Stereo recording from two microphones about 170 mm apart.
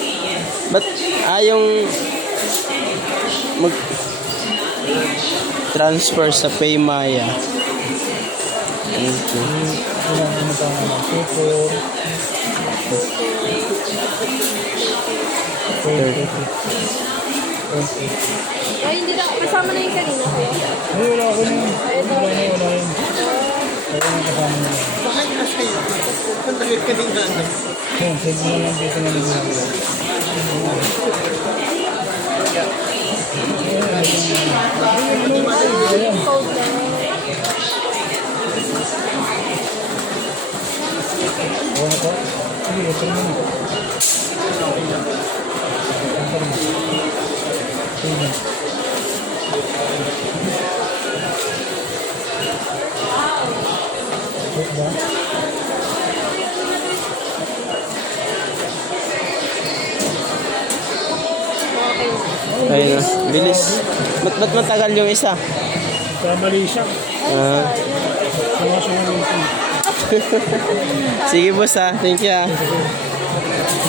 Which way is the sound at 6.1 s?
25° right (ahead or behind).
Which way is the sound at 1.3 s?
25° right (ahead or behind).